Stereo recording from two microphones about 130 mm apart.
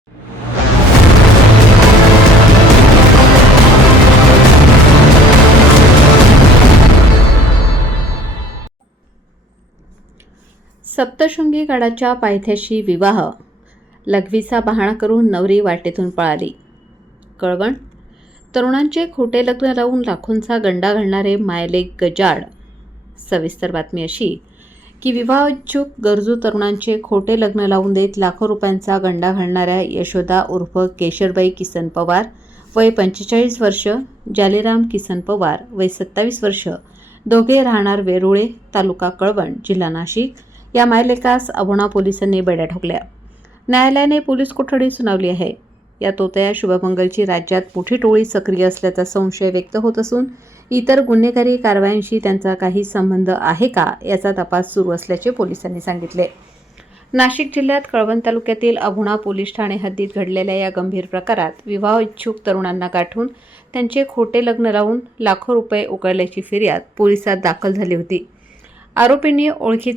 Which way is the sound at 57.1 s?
10° right (ahead or behind).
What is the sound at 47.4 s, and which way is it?
Speech, 15° right (ahead or behind).